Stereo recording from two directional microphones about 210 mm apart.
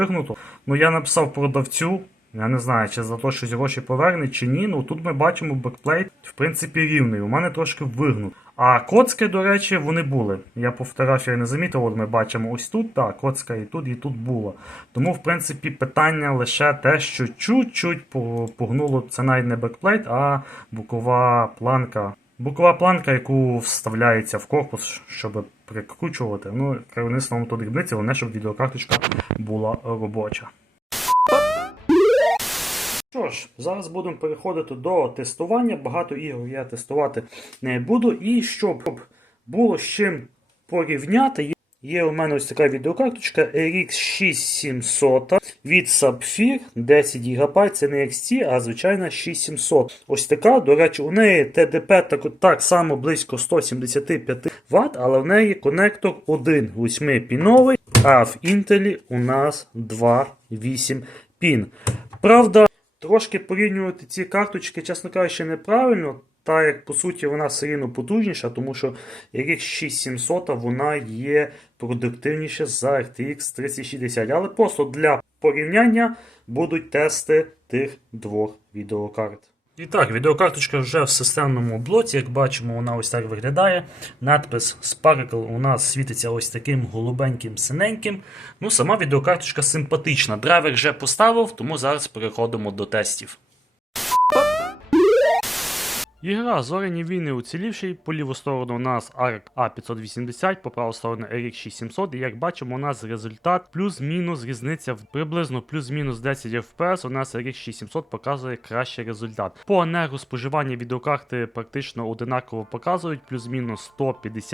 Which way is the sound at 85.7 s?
Centre (ahead or behind).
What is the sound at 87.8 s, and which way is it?
Speech, centre (ahead or behind).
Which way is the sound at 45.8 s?
Centre (ahead or behind).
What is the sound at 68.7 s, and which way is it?
Speech, centre (ahead or behind).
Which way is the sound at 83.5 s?
35° right (ahead or behind).